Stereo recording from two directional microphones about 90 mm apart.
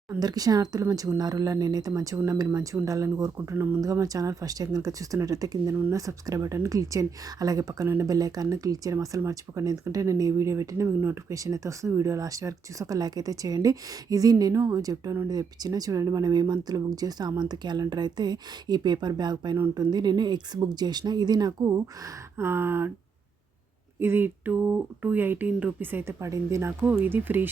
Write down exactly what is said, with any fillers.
అందరికీ శరణార్థులు మంచిగా ఉన్నారు. నేనైతే మంచిగా ఉన్నా, మీరు మంచిగా ఉండాలని కోరుకుంటున్నాను. ముందుగా మన ఛానల్ ఫస్ట్ టైం కనుక చూస్తున్నట్టయితే కింద ఉన్న సబ్స్క్రైబ్ బటన్ క్లిక్ చేయండి. అలాగే పక్కన ఉన్న బెల్ ఐకాన్ని క్లిక్ చేయడం అసలు మర్చిపోకండి. ఎందుకంటే నేను ఏ వీడియో పెట్టినా మీకు నోటిఫికేషన్ అయితే వస్తుంది. వీడియో లాస్ట్ వరకు చూసి ఒక లైక్ అయితే చేయండి. ఇది నేను జెప్టో నుండి తెప్పించిన చూడండి. మనం ఏ మంత్లో బుక్ చేస్తే ఆ మంత్ క్యాలెండర్ అయితే ఈ పేపర్ బ్యాగ్ పైన ఉంటుంది. నేను ఎక్స్ బుక్ చేసిన. ఇది నాకు ఇది టూ టూ ఎయిటీన్ రూపీస్ అయితే పడింది నాకు. ఇది ఫ్రీ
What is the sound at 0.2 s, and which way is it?
Speech, 45° right (ahead or behind).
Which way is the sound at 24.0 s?
25° right (ahead or behind).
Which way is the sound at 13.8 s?
45° right (ahead or behind).